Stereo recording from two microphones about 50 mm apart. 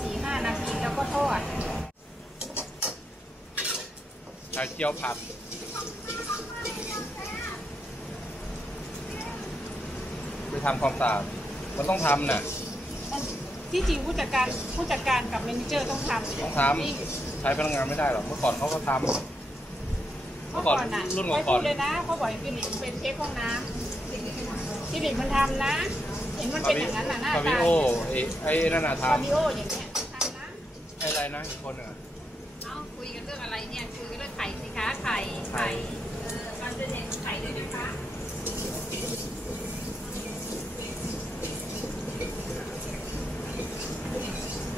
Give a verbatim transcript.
สี่ห้านาทีแล้วก็ทอดไข่เจียวผัดไปทำความสะอาดมันต้องทำน่ะที่จริงผู้จัดการผู้จัดการกับแมเนเจอร์ต้องทำต้องทำใช้พนักงานไม่ได้หรอกเมื่อก่อนเขาก็ทำเมื่อก่อนรุ่นก่อนเลยนะเขาบอกพี่หนิงเป็นเชฟห้องน้ำพี่หนิงมันทำนะเห็นมันเป็นอย่างนั้นน่ะหน้าตาฟาบิโอไอ้นั่นน่ะทำฟาบิโออย่างเงี้ยทำนะไอ้อะไรนะอีกคนอ่ะเอาคุยกันเรื่องอะไรเนี่ยคุยกันเรื่องไข่สิคะไข่ไข่เออมันจะเด็ดไข่ด้วยนะคะ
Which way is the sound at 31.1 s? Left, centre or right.
Left.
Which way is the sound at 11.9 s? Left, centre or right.
Left.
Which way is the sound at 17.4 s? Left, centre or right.
Left.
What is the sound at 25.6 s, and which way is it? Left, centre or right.
Speech, centre.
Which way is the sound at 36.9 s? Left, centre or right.
Left.